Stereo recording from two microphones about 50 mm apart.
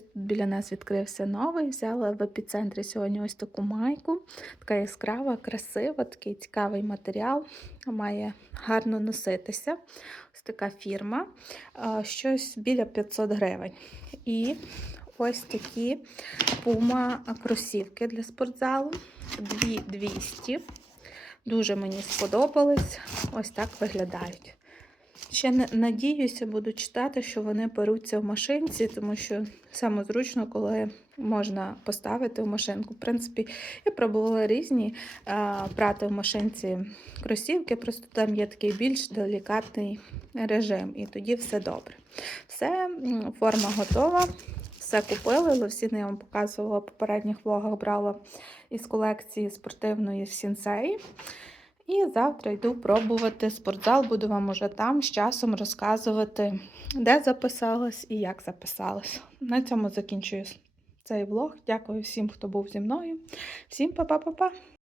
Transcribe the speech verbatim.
Біля нас відкрився новий, взяла в епіцентрі сьогодні ось таку майку, така яскрава, красива, такий цікавий матеріал, має гарно носитися. Ось така фірма, щось біля п'ятсот гривень. І ось такі Puma кросівки для спортзалу, дві двісті. Дуже мені сподобались, ось так виглядають. Ще надіюся, буду читати, що вони беруться в машинці, тому що саме зручно, коли можна поставити в машинку. В принципі, я пробувала різні а, брати в машинці кросівки, просто там є такий більш делікатний режим, і тоді все добре. Все, форма готова, все купили, лосіни я вам показувала в попередніх влогах, брала із колекції спортивної Сінсей. І завтра йду пробувати спортзал, буду вам уже там з часом розказувати, де записалась і як записалась. На цьому закінчую цей влог. Дякую всім, хто був зі мною. Всім па-па-па-па!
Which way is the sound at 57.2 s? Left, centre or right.
Left.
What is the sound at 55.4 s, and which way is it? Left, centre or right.
Speech, centre.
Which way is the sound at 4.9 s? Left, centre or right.
Left.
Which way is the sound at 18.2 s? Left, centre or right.
Centre.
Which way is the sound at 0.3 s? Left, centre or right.
Centre.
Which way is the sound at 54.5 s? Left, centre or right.
Left.